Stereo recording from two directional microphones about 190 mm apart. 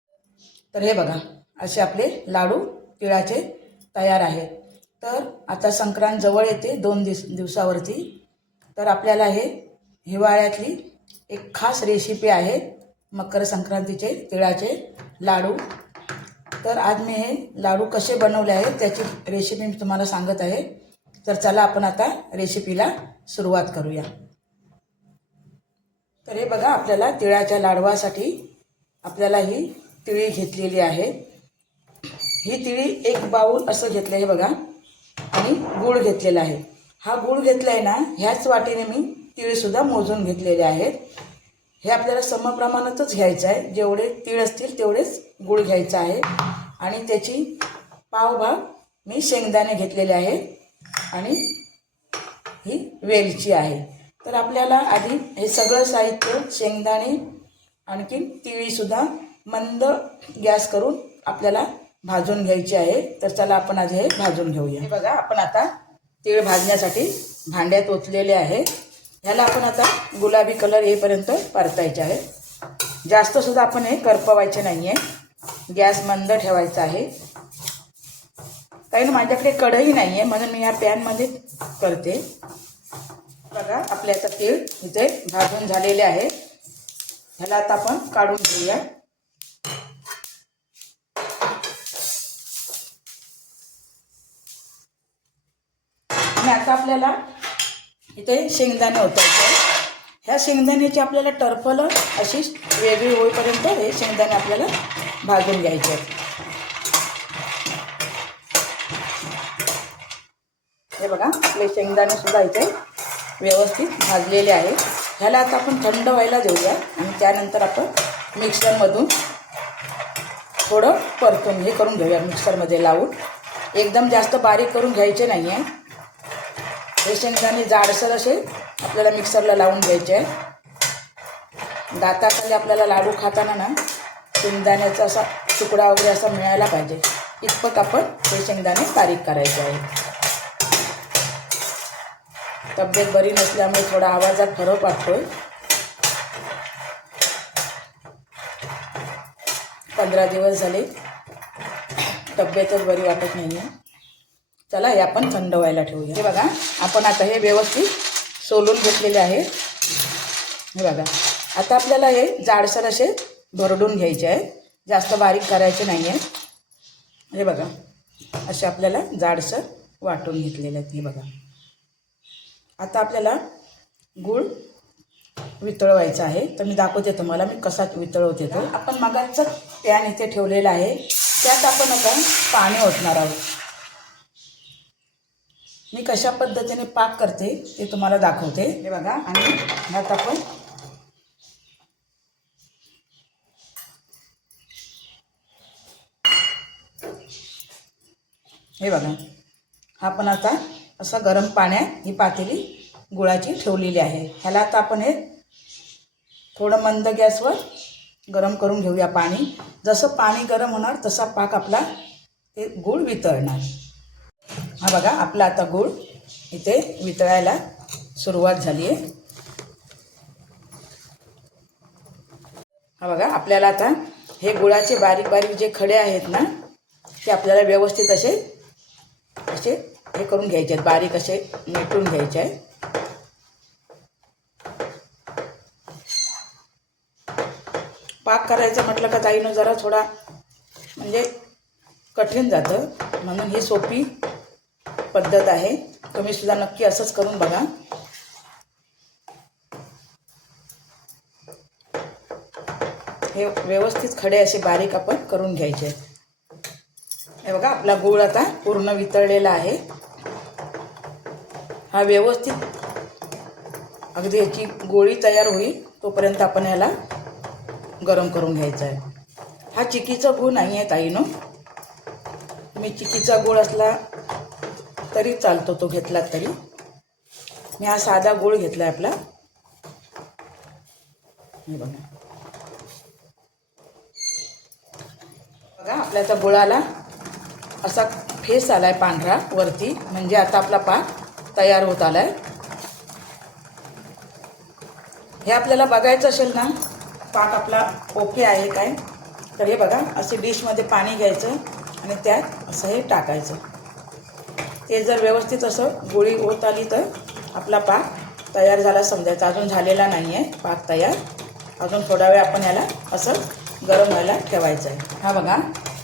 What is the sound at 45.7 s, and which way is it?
A woman's voice, 25° left (ahead or behind).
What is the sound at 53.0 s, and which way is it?
A woman's voice, 20° left (ahead or behind).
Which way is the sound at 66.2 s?
25° left (ahead or behind).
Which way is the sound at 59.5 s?
25° left (ahead or behind).